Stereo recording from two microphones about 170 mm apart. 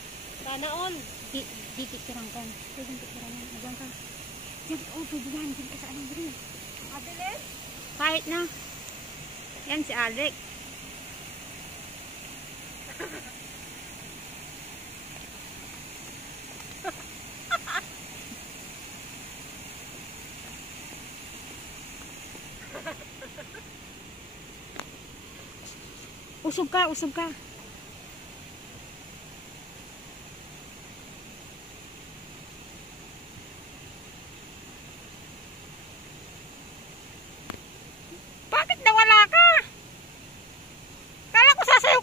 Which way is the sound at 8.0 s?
10° left (ahead or behind).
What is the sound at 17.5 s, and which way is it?
Honk, centre (ahead or behind).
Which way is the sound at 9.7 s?
10° left (ahead or behind).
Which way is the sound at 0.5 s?
40° left (ahead or behind).